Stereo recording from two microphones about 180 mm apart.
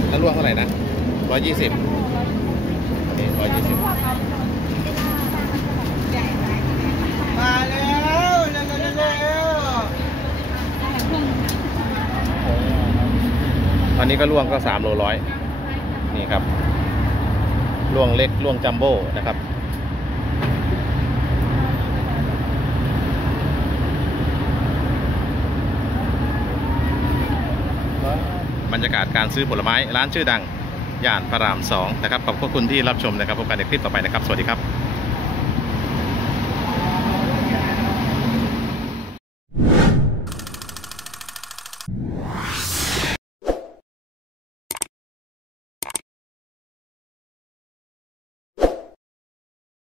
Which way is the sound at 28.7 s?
5° right (ahead or behind).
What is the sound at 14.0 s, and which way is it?
Speech, 15° right (ahead or behind).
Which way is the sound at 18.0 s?
20° right (ahead or behind).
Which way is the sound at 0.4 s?
30° left (ahead or behind).